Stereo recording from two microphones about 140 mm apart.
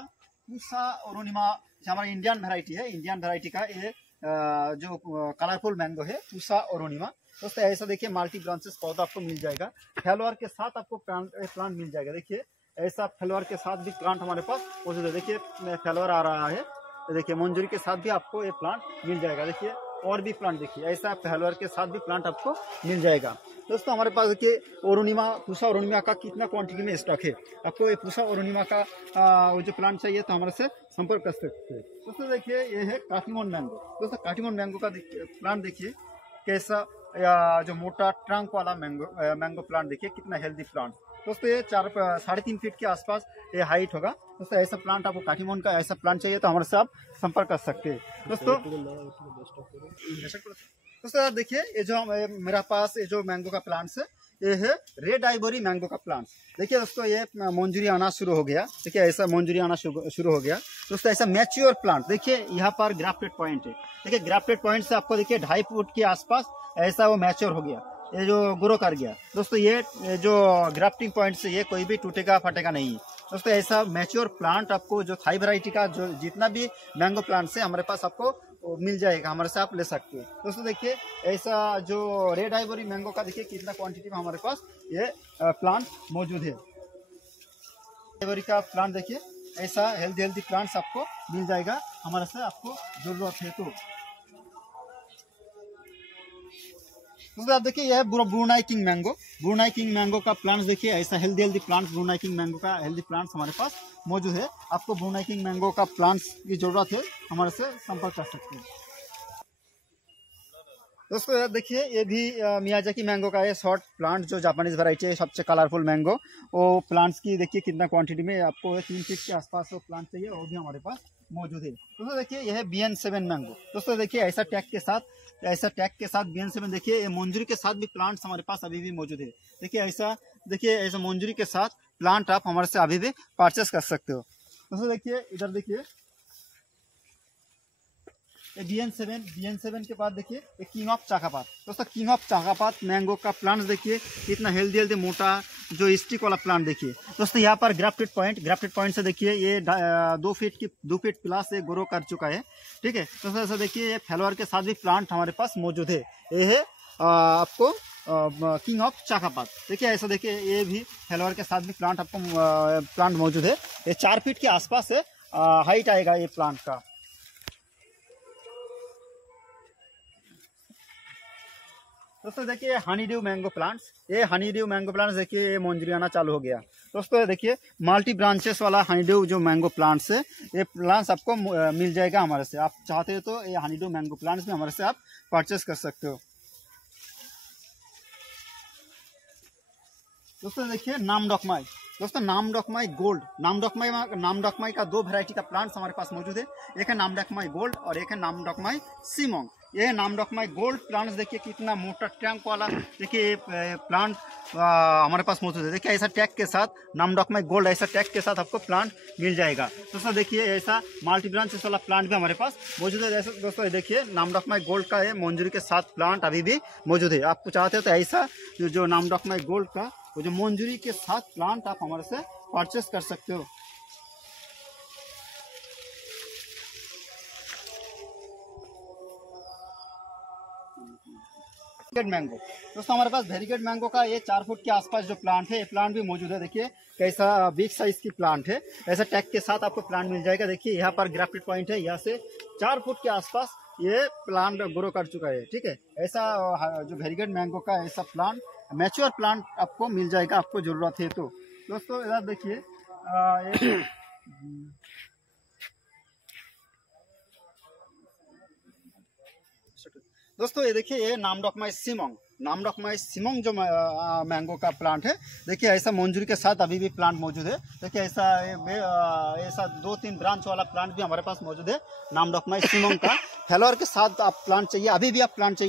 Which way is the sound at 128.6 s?
20° left (ahead or behind).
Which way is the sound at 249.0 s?
15° right (ahead or behind).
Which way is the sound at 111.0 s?
5° left (ahead or behind).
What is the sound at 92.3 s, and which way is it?
Speech, 15° left (ahead or behind).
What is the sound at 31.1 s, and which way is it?
A man's voice, 90° right.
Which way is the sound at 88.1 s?
15° left (ahead or behind).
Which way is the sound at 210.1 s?
20° right (ahead or behind).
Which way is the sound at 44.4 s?
25° right (ahead or behind).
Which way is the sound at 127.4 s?
45° left (ahead or behind).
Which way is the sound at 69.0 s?
10° right (ahead or behind).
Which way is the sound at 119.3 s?
85° right.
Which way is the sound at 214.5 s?
25° right (ahead or behind).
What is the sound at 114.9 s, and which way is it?
Speech, 25° right (ahead or behind).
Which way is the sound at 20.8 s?
15° right (ahead or behind).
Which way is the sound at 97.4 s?
20° left (ahead or behind).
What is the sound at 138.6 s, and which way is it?
Speech, centre (ahead or behind).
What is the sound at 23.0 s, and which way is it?
A man's voice, 40° right (ahead or behind).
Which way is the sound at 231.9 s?
5° right (ahead or behind).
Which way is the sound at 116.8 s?
40° right (ahead or behind).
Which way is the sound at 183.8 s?
20° right (ahead or behind).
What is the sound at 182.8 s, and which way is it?
Speech, 30° right (ahead or behind).